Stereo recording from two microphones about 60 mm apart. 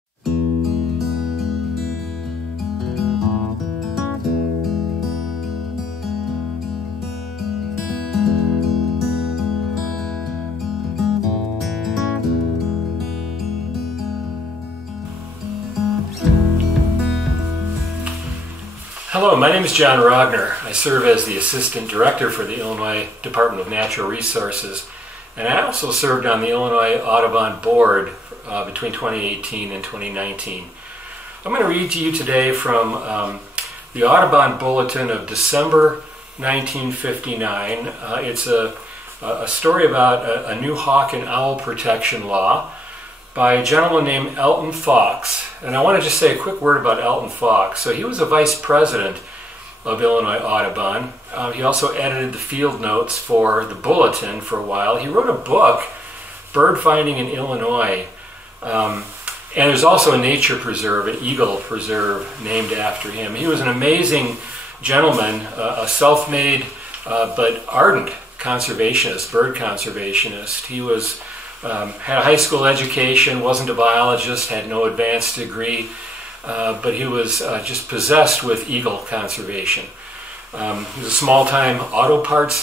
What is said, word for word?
Hello, my name is John Rogner. I serve as the Assistant Director for the Illinois Department of Natural Resources, and I also served on the Illinois Audubon Board uh, between twenty eighteen and twenty nineteen. I'm going to read to you today from um, the Audubon Bulletin of December nineteen fifty-nine. Uh, it's a, a story about a, a new hawk and owl protection law by a gentleman named Elton Fox. And I want to just say a quick word about Elton Fox. So he was a vice president of Illinois Audubon. Uh, he also edited the field notes for the Bulletin for a while. He wrote a book, Bird Finding in Illinois. Um, and there's also a nature preserve, an eagle preserve, named after him. He was an amazing gentleman, uh, a self-made uh, but ardent conservationist, bird conservationist. He was Um, had a high school education, wasn't a biologist, had no advanced degree, uh, but he was uh, just possessed with eagle conservation. Um, he was a small-time auto parts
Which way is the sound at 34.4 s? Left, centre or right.
Right.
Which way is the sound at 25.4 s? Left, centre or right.
Right.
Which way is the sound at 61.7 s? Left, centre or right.
Right.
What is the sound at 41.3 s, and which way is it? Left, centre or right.
Speech, right.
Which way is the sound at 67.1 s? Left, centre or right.
Right.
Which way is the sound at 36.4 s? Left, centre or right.
Right.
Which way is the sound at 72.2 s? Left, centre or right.
Centre.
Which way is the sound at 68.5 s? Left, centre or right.
Right.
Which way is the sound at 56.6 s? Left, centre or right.
Right.